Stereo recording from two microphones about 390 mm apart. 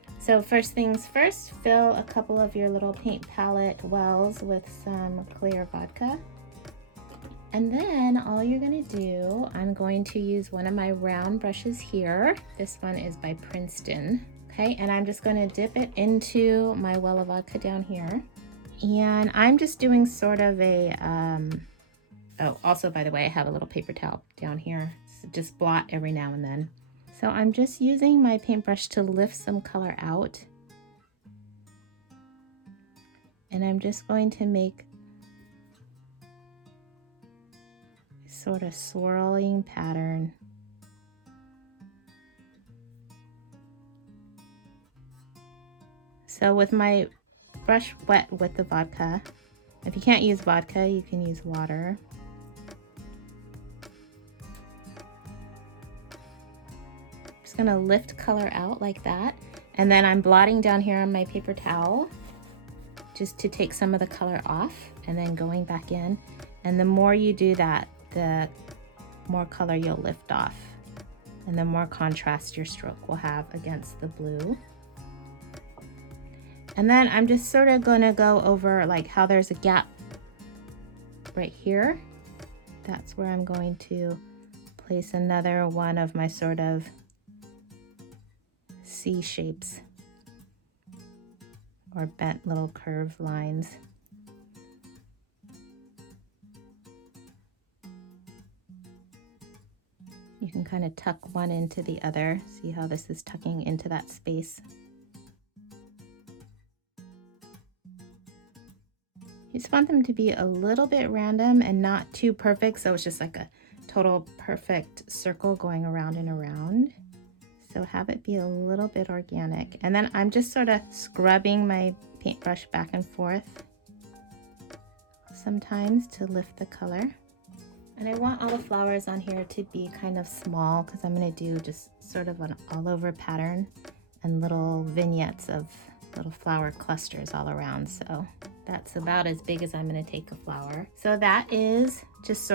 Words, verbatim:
So first things first, fill a couple of your little paint palette wells with some clear vodka. And then all you're gonna do, I'm going to use one of my round brushes here. This one is by Princeton, okay? And I'm just gonna dip it into my well of vodka down here. And I'm just doing sort of a, um, oh, also by the way, I have a little paper towel down here. So just blot every now and then. So I'm just using my paintbrush to lift some color out. And I'm just going to make a sort of swirling pattern. So with my brush wet with the vodka, if you can't use vodka, you can use water. Gonna lift color out like that, and then I'm blotting down here on my paper towel just to take some of the color off and then going back in, and the more you do that, the more color you'll lift off and the more contrast your stroke will have against the blue. And then I'm just sort of going to go over like how there's a gap right here. That's where I'm going to place another one of my sort of C shapes or bent little curved lines. You can kind of tuck one into the other. See how this is tucking into that space. You just want them to be a little bit random and not too perfect, so it's just like a total perfect circle going around and around. So have it be a little bit organic. And then I'm just sort of scrubbing my paintbrush back and forth sometimes to lift the color. And I want all the flowers on here to be kind of small because I'm going to do just sort of an all over pattern and little vignettes of little flower clusters all around. So that's about as big as I'm going to take a flower. So that is just sort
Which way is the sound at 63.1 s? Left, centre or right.
Right.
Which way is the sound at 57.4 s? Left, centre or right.
Right.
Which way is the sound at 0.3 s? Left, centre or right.
Right.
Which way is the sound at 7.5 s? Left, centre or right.
Right.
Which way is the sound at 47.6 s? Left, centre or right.
Right.